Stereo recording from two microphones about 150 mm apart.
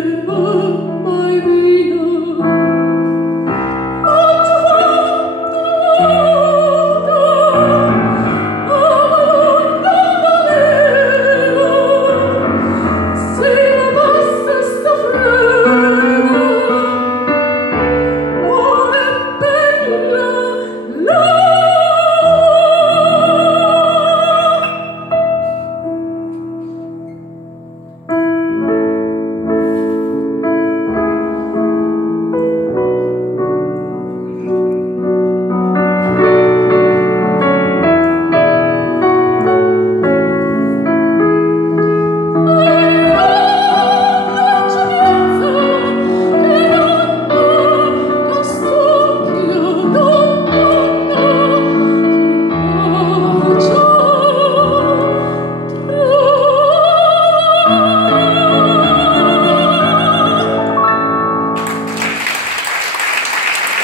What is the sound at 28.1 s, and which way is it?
Music, 25° left (ahead or behind).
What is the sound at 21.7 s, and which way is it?
Music, 25° left (ahead or behind).